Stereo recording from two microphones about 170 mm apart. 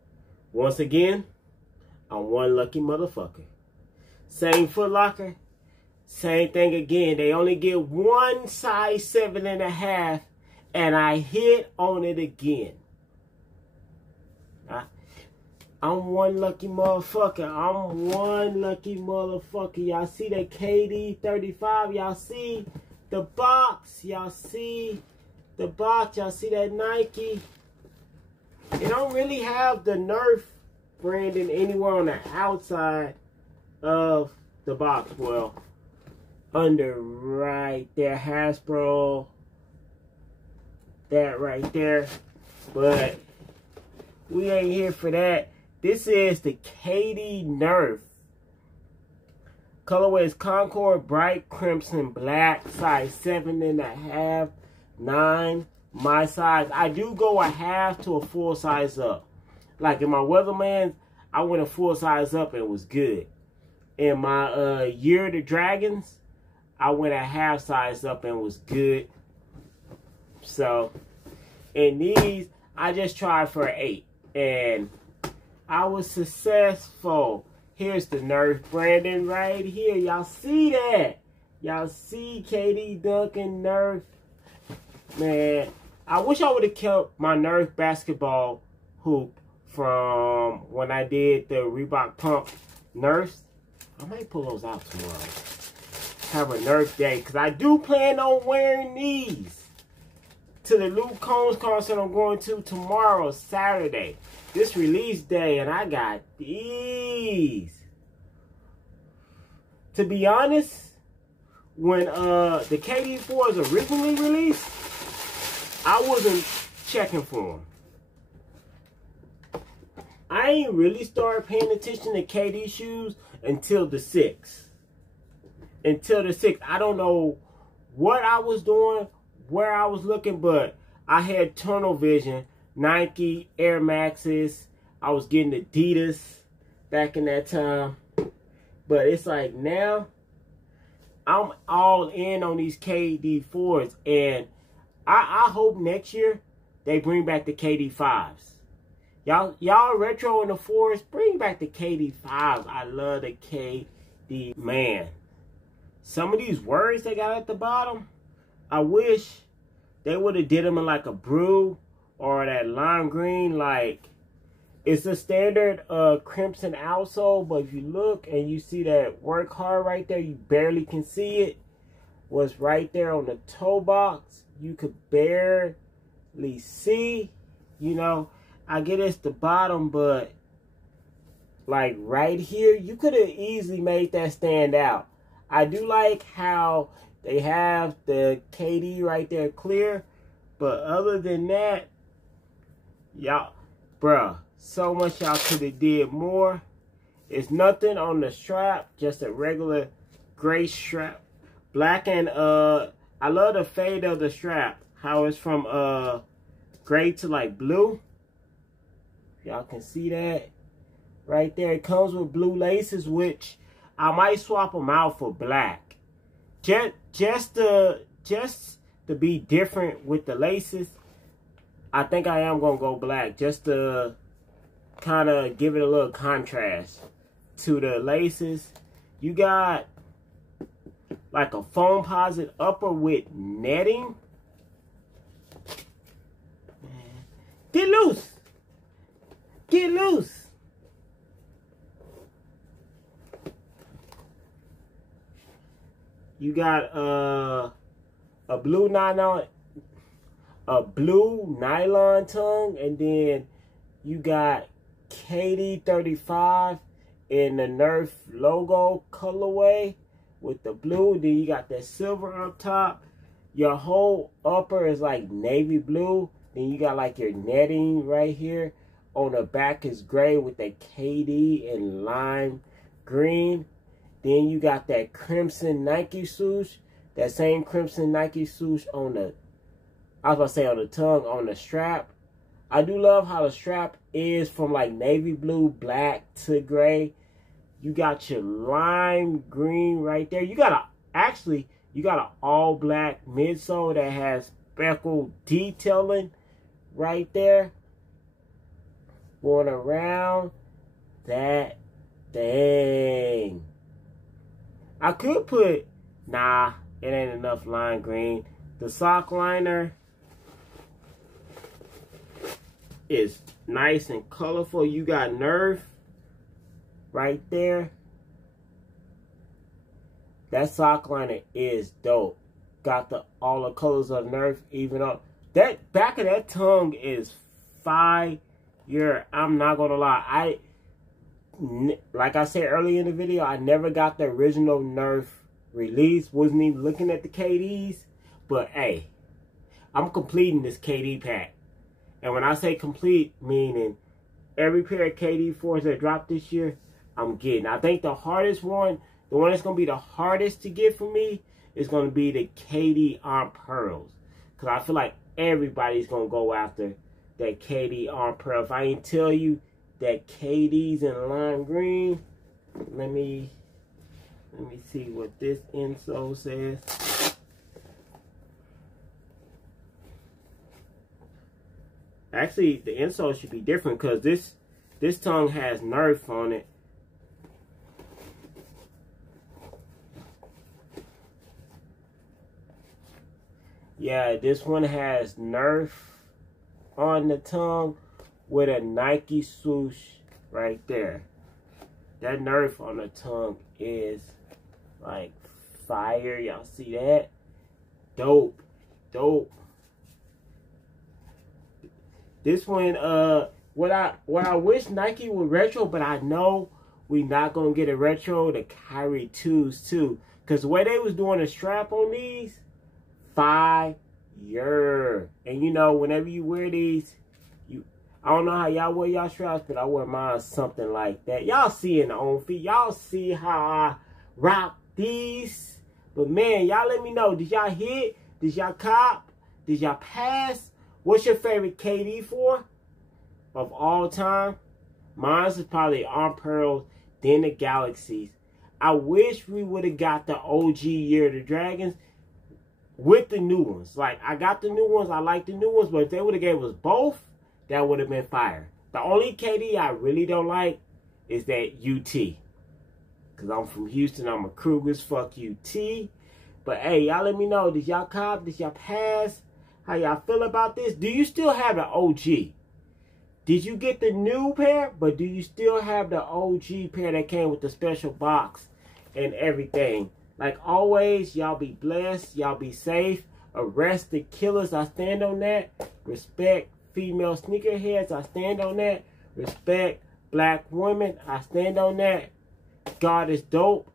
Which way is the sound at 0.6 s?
5° left (ahead or behind).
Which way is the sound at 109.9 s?
10° left (ahead or behind).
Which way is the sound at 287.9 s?
Centre (ahead or behind).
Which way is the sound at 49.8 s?
5° left (ahead or behind).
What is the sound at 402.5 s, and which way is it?
Speech, 10° left (ahead or behind).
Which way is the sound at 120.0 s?
Centre (ahead or behind).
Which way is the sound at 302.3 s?
15° left (ahead or behind).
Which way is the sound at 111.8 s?
5° left (ahead or behind).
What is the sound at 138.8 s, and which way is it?
Speech, 5° left (ahead or behind).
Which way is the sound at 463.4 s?
5° left (ahead or behind).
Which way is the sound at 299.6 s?
15° left (ahead or behind).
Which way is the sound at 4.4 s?
5° left (ahead or behind).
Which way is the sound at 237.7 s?
10° left (ahead or behind).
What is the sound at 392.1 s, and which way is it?
Speech, 10° left (ahead or behind).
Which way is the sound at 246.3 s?
5° left (ahead or behind).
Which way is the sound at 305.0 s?
10° left (ahead or behind).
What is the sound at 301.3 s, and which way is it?
Speech, 10° left (ahead or behind).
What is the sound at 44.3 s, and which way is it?
Speech, centre (ahead or behind).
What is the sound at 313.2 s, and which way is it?
Speech, 5° left (ahead or behind).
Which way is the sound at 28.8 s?
5° left (ahead or behind).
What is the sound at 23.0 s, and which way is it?
Speech, 5° left (ahead or behind).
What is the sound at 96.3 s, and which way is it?
Speech, centre (ahead or behind).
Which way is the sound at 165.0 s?
5° left (ahead or behind).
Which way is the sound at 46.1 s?
10° left (ahead or behind).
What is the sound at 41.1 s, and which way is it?
Speech, centre (ahead or behind).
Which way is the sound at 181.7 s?
10° left (ahead or behind).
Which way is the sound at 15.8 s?
5° left (ahead or behind).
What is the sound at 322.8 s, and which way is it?
Speech, 20° left (ahead or behind).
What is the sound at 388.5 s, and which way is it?
Speech, 10° left (ahead or behind).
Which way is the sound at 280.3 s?
Centre (ahead or behind).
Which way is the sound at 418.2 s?
10° left (ahead or behind).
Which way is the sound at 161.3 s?
Centre (ahead or behind).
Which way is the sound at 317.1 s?
15° left (ahead or behind).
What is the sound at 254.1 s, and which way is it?
A man's voice, 15° left (ahead or behind).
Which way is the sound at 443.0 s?
10° left (ahead or behind).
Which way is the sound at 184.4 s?
20° left (ahead or behind).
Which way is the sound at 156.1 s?
5° left (ahead or behind).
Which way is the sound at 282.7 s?
10° left (ahead or behind).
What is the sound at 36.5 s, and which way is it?
Speech, 5° right (ahead or behind).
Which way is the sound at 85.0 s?
5° left (ahead or behind).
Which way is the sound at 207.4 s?
Centre (ahead or behind).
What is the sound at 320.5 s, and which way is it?
Speech, 15° left (ahead or behind).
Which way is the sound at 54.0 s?
20° left (ahead or behind).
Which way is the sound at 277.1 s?
20° left (ahead or behind).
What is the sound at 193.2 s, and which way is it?
Speech, centre (ahead or behind).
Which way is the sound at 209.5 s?
20° left (ahead or behind).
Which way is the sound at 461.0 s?
10° left (ahead or behind).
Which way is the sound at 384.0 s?
5° left (ahead or behind).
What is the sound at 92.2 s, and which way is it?
Speech, 5° left (ahead or behind).